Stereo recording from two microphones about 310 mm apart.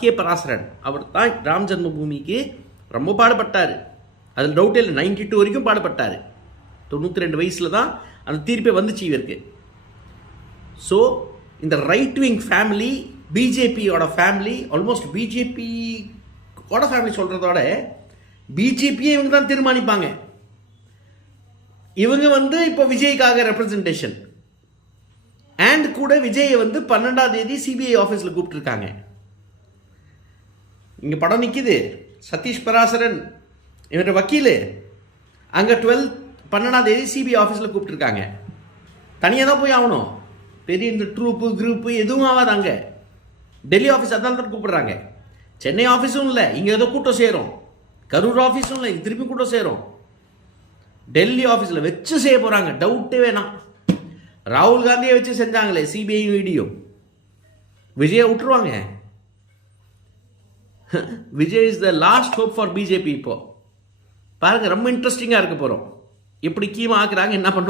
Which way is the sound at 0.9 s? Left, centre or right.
Centre.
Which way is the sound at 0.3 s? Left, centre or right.
Left.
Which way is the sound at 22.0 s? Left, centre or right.
Left.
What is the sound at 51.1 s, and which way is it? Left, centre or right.
A man's voice, centre.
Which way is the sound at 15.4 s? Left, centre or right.
Left.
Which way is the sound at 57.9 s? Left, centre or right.
Centre.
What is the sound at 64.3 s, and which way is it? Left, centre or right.
A man's voice, centre.